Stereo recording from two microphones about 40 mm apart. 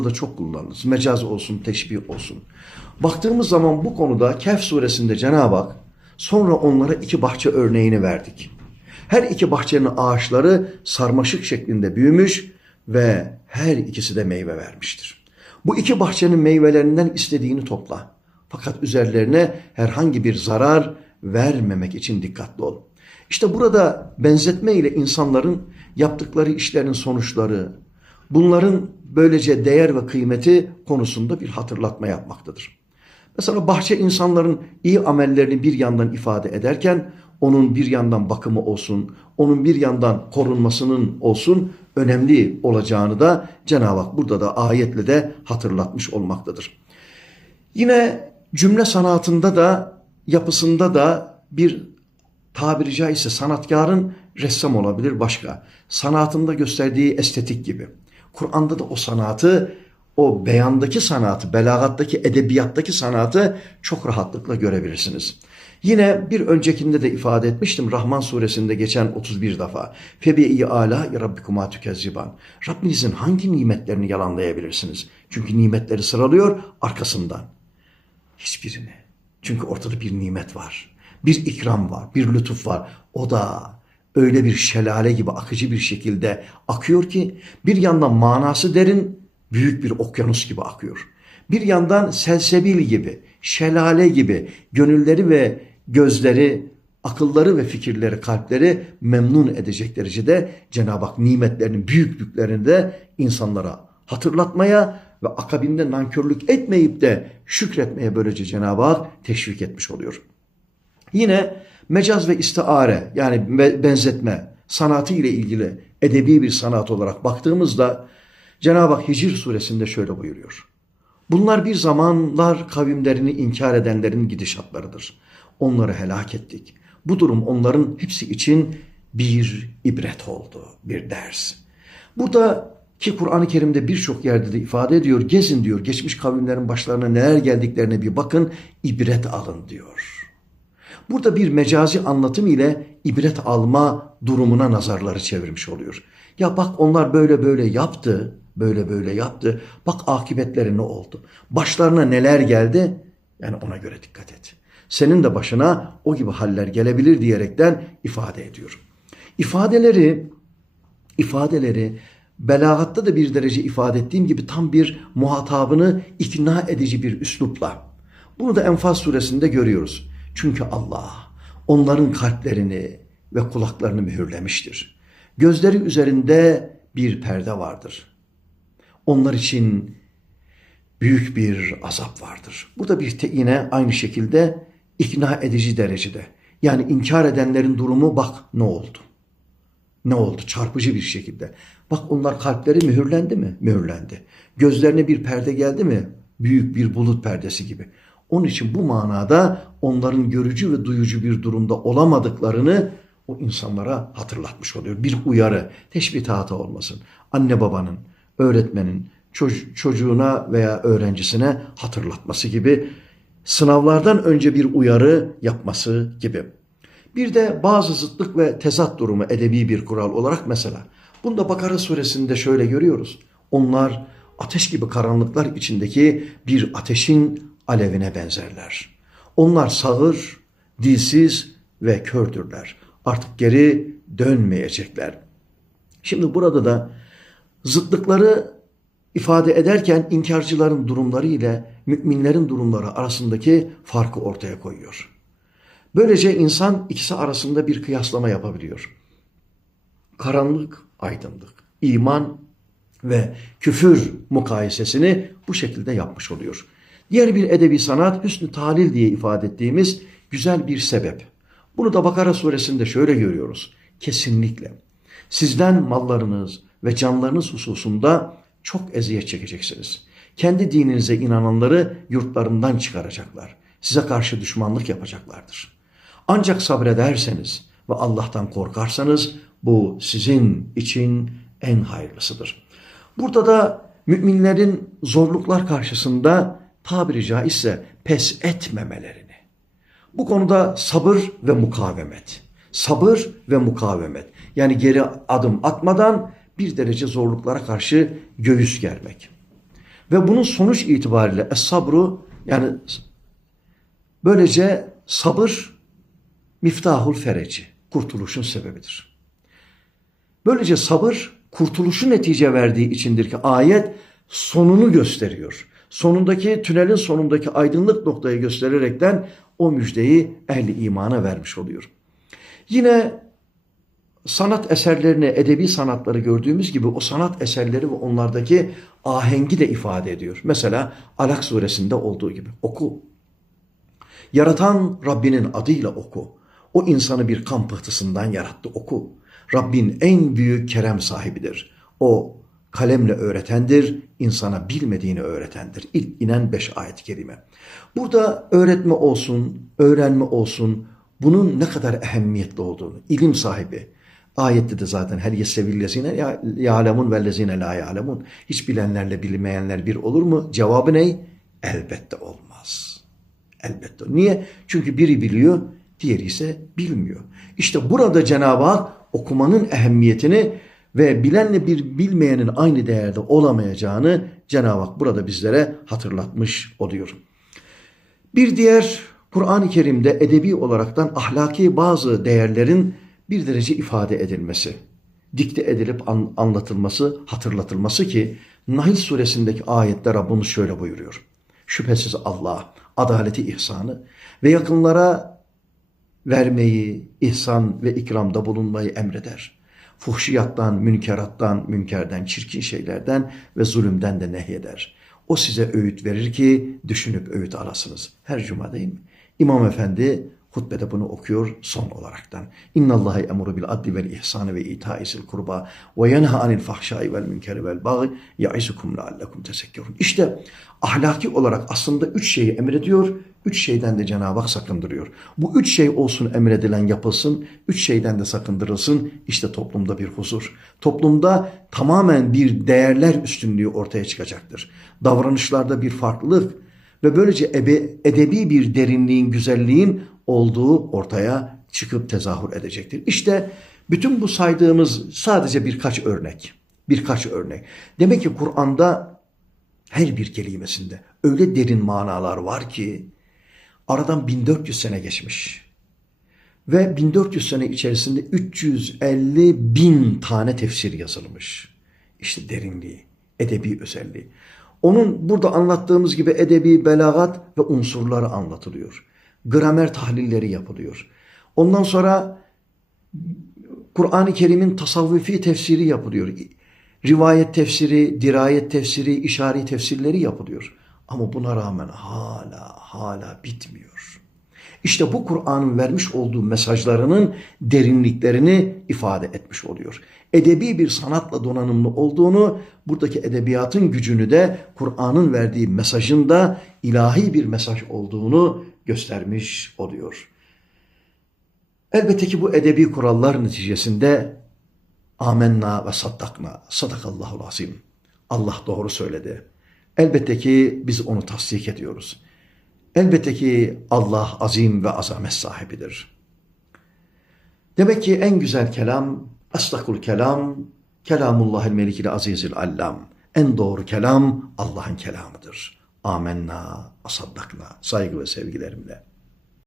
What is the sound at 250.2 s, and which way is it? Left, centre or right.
A man's voice, centre.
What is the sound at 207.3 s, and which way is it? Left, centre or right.
A man's voice, centre.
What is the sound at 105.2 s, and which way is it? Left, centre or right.
A man's voice, right.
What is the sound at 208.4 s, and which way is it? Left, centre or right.
A man's voice, right.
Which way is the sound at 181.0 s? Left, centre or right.
Centre.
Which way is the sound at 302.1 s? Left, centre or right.
Right.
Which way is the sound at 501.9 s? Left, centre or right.
Centre.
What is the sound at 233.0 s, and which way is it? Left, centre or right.
Speech, right.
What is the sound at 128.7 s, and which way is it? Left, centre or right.
Speech, centre.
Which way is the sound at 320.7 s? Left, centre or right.
Centre.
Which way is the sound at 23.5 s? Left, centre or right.
Centre.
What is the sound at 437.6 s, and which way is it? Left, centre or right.
A man's voice, centre.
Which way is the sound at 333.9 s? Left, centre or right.
Centre.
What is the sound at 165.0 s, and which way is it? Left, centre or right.
A man's voice, centre.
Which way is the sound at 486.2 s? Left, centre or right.
Centre.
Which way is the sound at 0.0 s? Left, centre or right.
Centre.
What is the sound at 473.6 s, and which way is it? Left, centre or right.
A man's voice, centre.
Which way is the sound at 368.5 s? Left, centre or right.
Centre.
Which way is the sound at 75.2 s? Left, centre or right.
Right.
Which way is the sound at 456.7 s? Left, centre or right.
Centre.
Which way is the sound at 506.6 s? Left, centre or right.
Centre.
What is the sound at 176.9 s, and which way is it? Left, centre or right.
A man's voice, centre.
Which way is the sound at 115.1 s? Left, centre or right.
Centre.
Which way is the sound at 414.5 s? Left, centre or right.
Centre.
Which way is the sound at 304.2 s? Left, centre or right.
Centre.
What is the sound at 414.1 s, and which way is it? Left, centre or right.
Speech, centre.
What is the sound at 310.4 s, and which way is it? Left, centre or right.
A man's voice, centre.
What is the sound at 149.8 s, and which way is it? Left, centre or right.
A man's voice, right.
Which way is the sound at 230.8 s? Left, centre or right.
Centre.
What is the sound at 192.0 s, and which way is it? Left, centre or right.
Speech, right.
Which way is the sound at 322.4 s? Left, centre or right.
Centre.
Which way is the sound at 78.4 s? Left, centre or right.
Centre.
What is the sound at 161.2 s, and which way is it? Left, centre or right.
A man's voice, centre.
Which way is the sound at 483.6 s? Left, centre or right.
Centre.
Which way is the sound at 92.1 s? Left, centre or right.
Centre.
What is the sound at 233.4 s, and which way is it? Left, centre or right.
A man's voice, centre.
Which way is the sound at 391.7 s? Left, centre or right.
Right.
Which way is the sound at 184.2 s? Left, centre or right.
Centre.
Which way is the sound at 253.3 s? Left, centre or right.
Centre.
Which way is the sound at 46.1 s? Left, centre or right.
Centre.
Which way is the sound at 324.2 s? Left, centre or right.
Right.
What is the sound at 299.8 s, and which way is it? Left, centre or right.
A man's voice, centre.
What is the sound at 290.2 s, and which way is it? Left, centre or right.
A man's voice, centre.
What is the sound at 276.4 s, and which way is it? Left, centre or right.
A man's voice, centre.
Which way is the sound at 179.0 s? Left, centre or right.
Centre.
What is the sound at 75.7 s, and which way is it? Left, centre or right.
A man's voice, centre.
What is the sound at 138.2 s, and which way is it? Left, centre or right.
A man's voice, centre.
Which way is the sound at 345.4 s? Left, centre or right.
Centre.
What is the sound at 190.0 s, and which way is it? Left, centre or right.
Speech, centre.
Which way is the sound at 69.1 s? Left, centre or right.
Centre.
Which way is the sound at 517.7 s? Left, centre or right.
Centre.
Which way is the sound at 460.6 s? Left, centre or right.
Centre.